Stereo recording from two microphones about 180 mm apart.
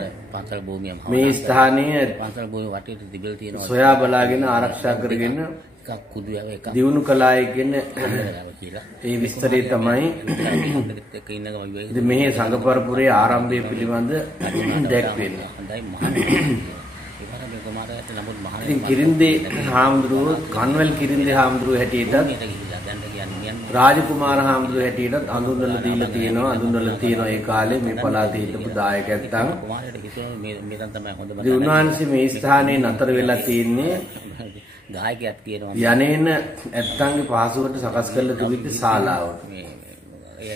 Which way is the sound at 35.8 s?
10° right (ahead or behind).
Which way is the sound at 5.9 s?
60° right (ahead or behind).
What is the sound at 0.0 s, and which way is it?
A man's voice, 60° right (ahead or behind).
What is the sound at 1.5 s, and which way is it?
A man's voice, 10° right (ahead or behind).